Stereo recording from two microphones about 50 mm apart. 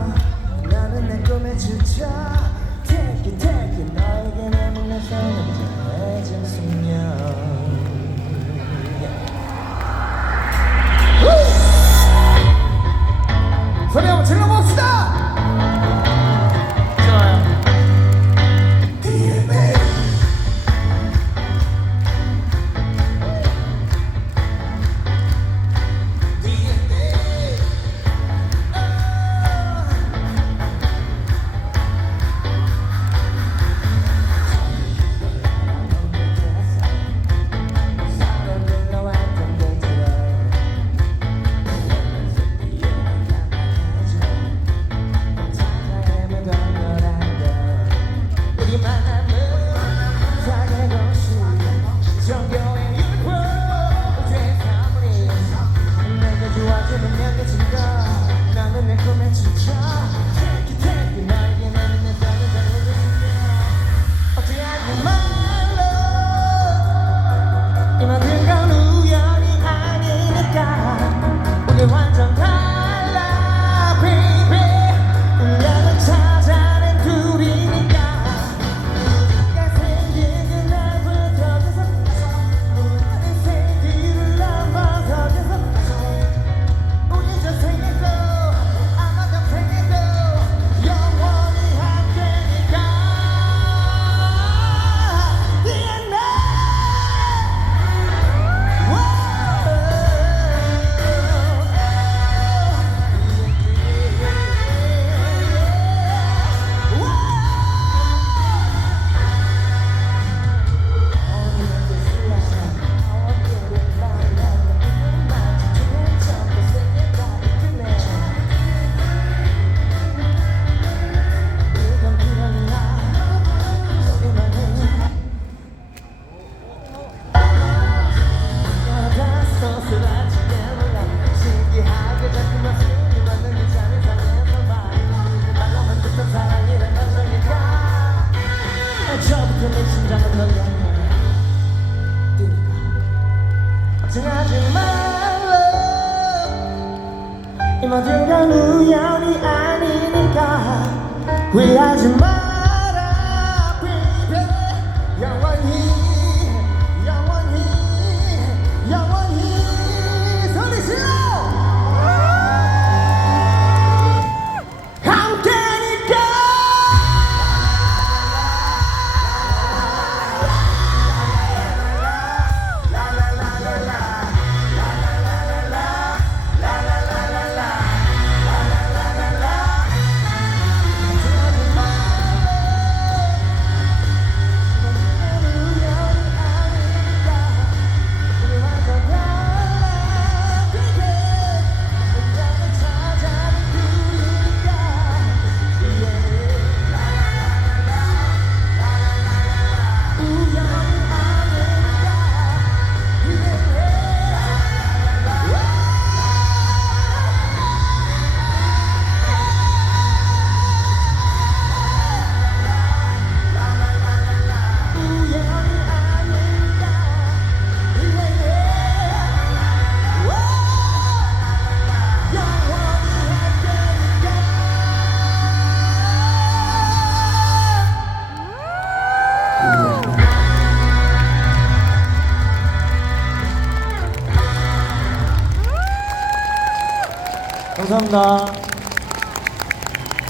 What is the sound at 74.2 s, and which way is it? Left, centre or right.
Music, right.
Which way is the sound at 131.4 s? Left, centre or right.
Right.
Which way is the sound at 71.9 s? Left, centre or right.
Right.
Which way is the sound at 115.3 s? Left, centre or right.
Right.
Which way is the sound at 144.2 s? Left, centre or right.
Right.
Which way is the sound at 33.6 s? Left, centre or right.
Right.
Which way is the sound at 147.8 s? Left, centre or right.
Right.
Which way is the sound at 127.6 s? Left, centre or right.
Right.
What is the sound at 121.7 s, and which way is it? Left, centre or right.
Music, right.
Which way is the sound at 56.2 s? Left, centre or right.
Right.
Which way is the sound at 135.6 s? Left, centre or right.
Right.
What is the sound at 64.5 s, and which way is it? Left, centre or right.
Music, right.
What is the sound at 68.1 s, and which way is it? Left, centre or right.
Music, right.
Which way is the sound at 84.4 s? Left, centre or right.
Right.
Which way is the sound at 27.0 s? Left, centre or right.
Right.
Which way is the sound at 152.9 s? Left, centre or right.
Right.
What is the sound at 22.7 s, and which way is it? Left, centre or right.
Music, right.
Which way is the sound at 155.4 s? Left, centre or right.
Right.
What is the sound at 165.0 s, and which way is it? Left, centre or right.
Music, right.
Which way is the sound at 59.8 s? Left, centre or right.
Right.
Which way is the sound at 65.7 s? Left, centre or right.
Right.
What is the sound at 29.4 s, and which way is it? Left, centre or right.
Music, right.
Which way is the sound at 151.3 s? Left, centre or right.
Right.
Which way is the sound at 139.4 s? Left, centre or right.
Right.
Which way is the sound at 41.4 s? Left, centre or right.
Right.